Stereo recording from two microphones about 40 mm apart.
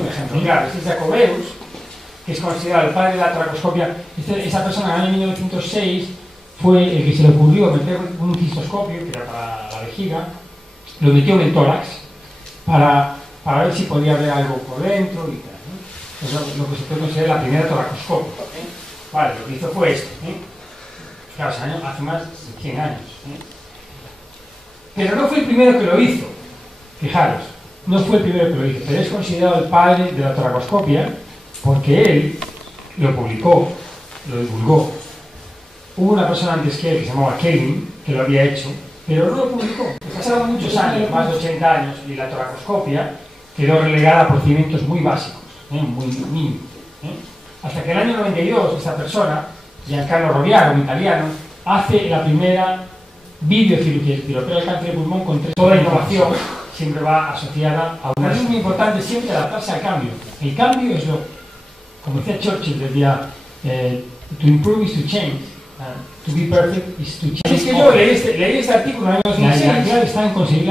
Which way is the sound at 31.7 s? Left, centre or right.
Centre.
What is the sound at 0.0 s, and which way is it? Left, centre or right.
A man's voice, centre.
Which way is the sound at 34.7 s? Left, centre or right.
Centre.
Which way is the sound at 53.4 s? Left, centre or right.
Centre.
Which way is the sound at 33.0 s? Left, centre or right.
Centre.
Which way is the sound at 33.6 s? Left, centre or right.
Centre.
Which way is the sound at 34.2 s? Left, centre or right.
Centre.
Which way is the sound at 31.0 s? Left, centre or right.
Centre.